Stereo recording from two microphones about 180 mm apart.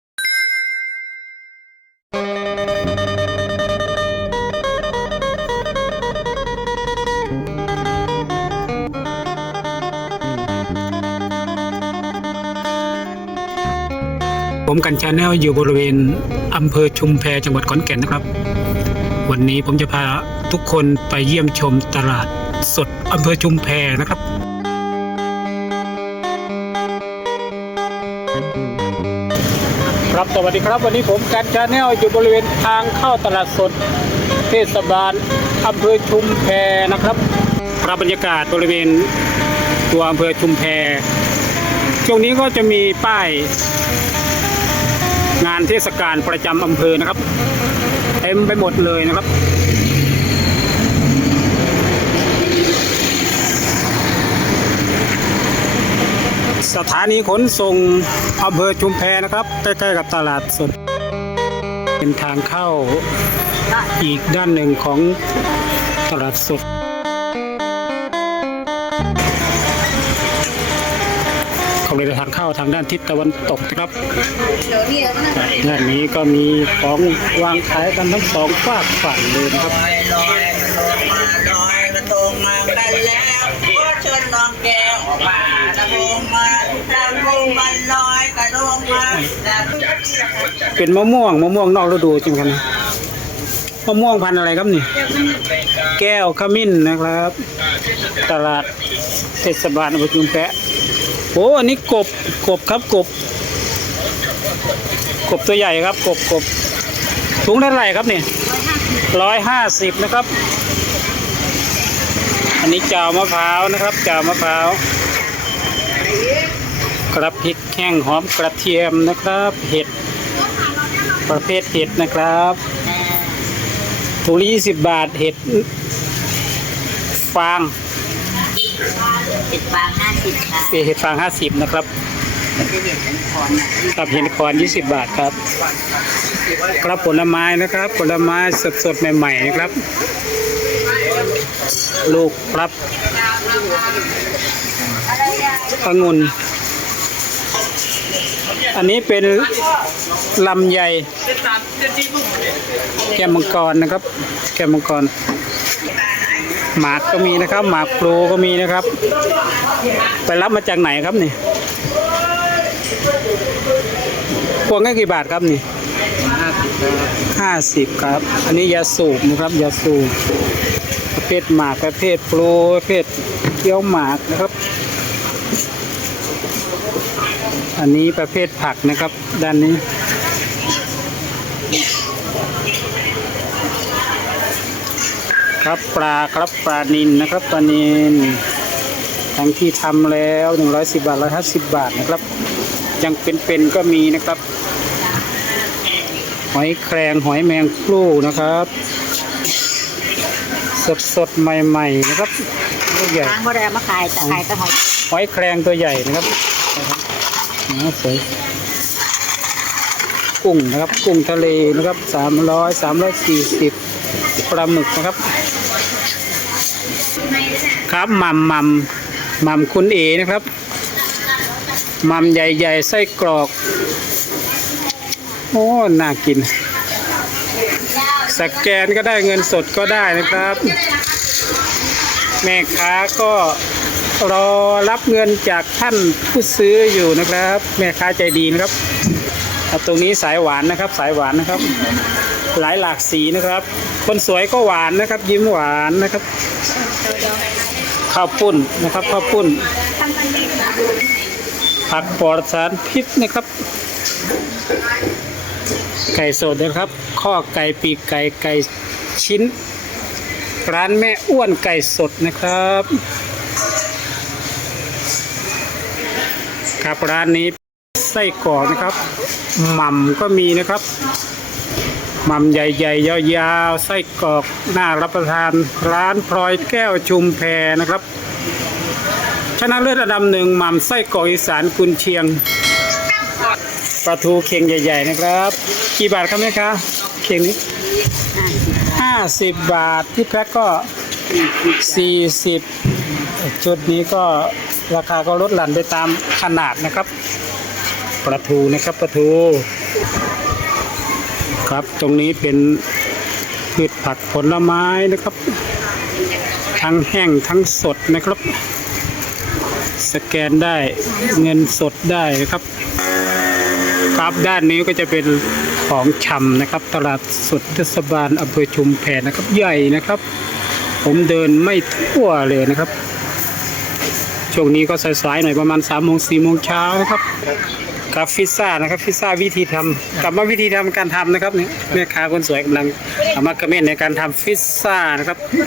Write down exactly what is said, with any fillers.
ผมกันชาแนลอยู่บริเวณอำเภอชุมแพจังหวัดขอนแก่นนะครับวันนี้ผมจะพาทุกคนไปเยี่ยมชมตลาดสดอำเภอชุมแพนะครับครับสวัสดีครับวันนี้ผมกันชาแนลอยู่บริเวณทางเข้าตลาดสดเทศบาลอำเภอชุมแพนะครับครับบรรยากาศบริเวณตัวอำเภอชุมแพช่วงนี้ก็จะมีป้ายงานเทศกาลประจำอำเภอนะครับเต็มไปหมดเลยนะครับสถานีขนส่งอำเภอชุมแพนะครับใกล้ๆกับตลาดสดเป็นทางเข้าอีกด้านหนึ่งของตลาดสดเขาเลยทางเข้าทางด้านทิศตะวันตกนะครับด้านนี้ก็มีของวางขายกันทั้งสองฝากฝั่งเลยนะครับเป็นมะม่วงมะม่วงนอกฤดูจริงๆนะมะม่วงพันธุ์อะไรครับนี่แก้วขมิ้นนะครับตลาดเทศบาลอำเภอชุมแพโอ้อันนี้กบกบครับกบกบตัวใหญ่ครับกบกบถุงเท่าไหร่ครับเนี่ยร้อยห้าสิบนะครับอันนี้จ่าวมะพร้าวนะครับจ่าวมะพร้าวกระพริกแห้งหอมกระเทียมนะครับเห็ดประเภทเห็ดนะครับถุงละยี่สิบบาทเห็ดฟางเห็ดฟางห้าสิบค่ะเห็ดฟางห้าสิบนะครับกับเห็ดคอนยี่สิบบาทครับครับผลไม้นะครับผลไม้สดๆใหม่ๆนะครับลูกครับองุ่นอันนี้เป็นลำไยแก้วมังกรนะครับแก้วมังกรหมากก็มีนะครับหมากพลูก็มีนะครับไปรับมาจากไหนครับนี่พวงกี่บาทครับนี่ห้าสิบครับอันนี้ยาสูบนะครับยาสูบประเภทหมากประเภทพลูประเภทเกี๊ยวหมากนะครับอันนี้ประเภทผักนะครับด้านนี้ ครับปลาครับปลานิลนะครับปลานิลทั้งที่ทำแล้วหนึ่งร้อยสิบบาทร้อยห้าสิบบาทนะครับยังเป็นๆก็มีนะครับหอยแครงหอยแมงผู้นะครับสดๆใหม่ๆนะครับตัวใหญ่ทางบ่ได้มาขายแต่ขายแต่หอยหอยแครงตัวใหญ่นะครับสวยกุ้งนะครับกุ้งทะเลนะครับสามร้อยสามร้อยสี่สิบปลาหมึกนะครับครับมัมมัมมัมคุณเอนะครับมัมใหญ่ๆไส้กรอกโอ้น่ากินสแกนก็ได้เงินสดก็ได้นะครับแม่ค้าก็รอรับเงินจากท่านผู้ซื้ออยู่นะครับแม่ค้าใจดีนะครับตรงนี้สายหวานนะครับสายหวานนะครับหลายหลากสีนะครับคนสวยก็หวานนะครับยิ้มหวานนะครับข้าวปุ้นนะครับข้าวปุ้นผักปลอดสารพิษนะครับไก่สดนะครับข้อไก่ปีกไก่ไก่ชิ้นร้านแม่อ้วนไก่สดนะครับครับร้านนี้ไส้กรอกนะครับหม่ำก็มีนะครับหม่ำใหญ่ๆยาวๆไส้กรอกน่ารับประทานร้านพลอยแก้วชุมแพนะครับชนะเลิศอันดับหนึ่งหม่ำไส้กรอกอีสานกุนเชียงปลาทูเข่งใหญ่ๆนะครับกี่บาทครับแม่คะเข่งนี้ห้าสิบบาทที่แพ็คก็สี่สิบชุดนี้ก็ราคาก็ลดหลั่นไปตามขนาดนะครับปลาทูนะครับปลาทูครับตรงนี้เป็นพืชผักผลไม้นะครับทั้งแห้งทั้งสดนะครับสแกนได้เงินสดได้นะครับครับด้านนี้ก็จะเป็นของชำนะครับตลาดสดเทศบาลอำเภอชุมแพนะครับใหญ่นะครับผมเดินไม่ทั่วเลยนะครับช่วงนี้ก็สายๆหน่อยประมาณสามโมงสี่โมงเช้านะครับกับพิซซ่านะครับพิซซ่าวิธีทำกลับมาวิธีทำการทำนะครับนี่แม่ค้าคนสวยกำลังทำมาคอมเมนต์ในการทำพิซซ่านะครับ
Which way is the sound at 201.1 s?
10° right (ahead or behind).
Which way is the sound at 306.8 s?
10° left (ahead or behind).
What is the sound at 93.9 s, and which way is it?
Speech, 20° left (ahead or behind).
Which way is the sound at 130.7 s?
Centre (ahead or behind).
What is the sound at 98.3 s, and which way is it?
Speech, 15° left (ahead or behind).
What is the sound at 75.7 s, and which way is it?
Speech, 15° left (ahead or behind).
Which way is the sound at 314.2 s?
5° left (ahead or behind).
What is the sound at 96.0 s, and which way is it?
Speech, 10° left (ahead or behind).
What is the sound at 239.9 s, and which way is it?
Speech, 10° left (ahead or behind).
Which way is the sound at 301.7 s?
25° left (ahead or behind).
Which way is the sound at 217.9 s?
Centre (ahead or behind).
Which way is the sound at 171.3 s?
10° left (ahead or behind).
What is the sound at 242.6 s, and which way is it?
Speech, 15° left (ahead or behind).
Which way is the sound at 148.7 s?
10° left (ahead or behind).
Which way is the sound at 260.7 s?
10° left (ahead or behind).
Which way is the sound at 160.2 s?
10° left (ahead or behind).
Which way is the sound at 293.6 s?
25° left (ahead or behind).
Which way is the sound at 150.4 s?
20° left (ahead or behind).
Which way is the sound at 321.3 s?
Centre (ahead or behind).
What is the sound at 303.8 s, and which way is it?
Speech, 15° left (ahead or behind).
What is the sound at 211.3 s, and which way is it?
Speech, 15° left (ahead or behind).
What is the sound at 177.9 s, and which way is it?
Speech, 15° left (ahead or behind).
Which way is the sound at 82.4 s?
45° right (ahead or behind).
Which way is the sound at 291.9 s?
25° left (ahead or behind).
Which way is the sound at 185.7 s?
Centre (ahead or behind).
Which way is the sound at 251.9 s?
5° left (ahead or behind).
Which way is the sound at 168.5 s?
20° left (ahead or behind).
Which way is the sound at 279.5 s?
10° left (ahead or behind).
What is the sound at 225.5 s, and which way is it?
Speech, 5° left (ahead or behind).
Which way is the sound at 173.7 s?
15° left (ahead or behind).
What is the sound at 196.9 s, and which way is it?
Speech, 5° right (ahead or behind).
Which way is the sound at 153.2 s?
25° left (ahead or behind).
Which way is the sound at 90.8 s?
10° left (ahead or behind).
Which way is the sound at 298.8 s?
5° left (ahead or behind).